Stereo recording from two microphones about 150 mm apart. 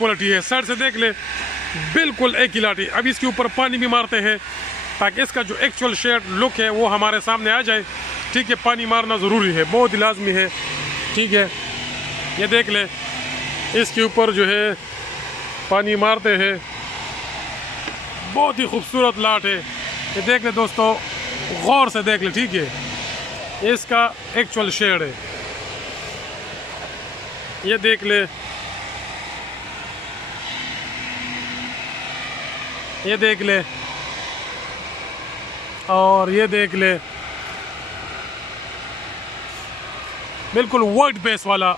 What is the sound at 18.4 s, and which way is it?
Speech, 10° left (ahead or behind).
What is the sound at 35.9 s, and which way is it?
Speech, 5° left (ahead or behind).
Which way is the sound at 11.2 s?
40° right (ahead or behind).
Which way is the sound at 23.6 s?
5° left (ahead or behind).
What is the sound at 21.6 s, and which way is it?
Speech, centre (ahead or behind).